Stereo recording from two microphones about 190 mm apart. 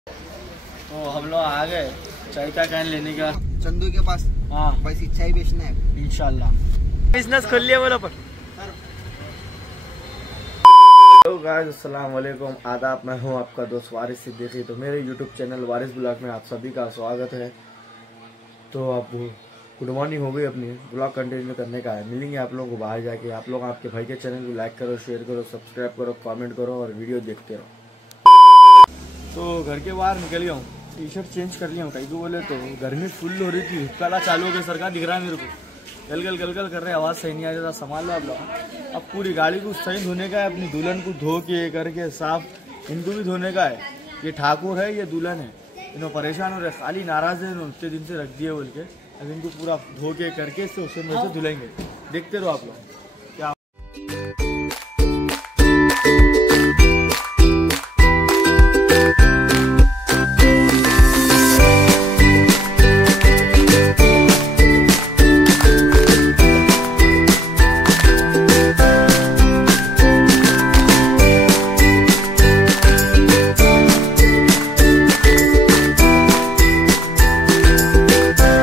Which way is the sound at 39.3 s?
10° left (ahead or behind).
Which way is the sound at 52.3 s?
15° right (ahead or behind).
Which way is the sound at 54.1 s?
Centre (ahead or behind).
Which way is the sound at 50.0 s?
50° left (ahead or behind).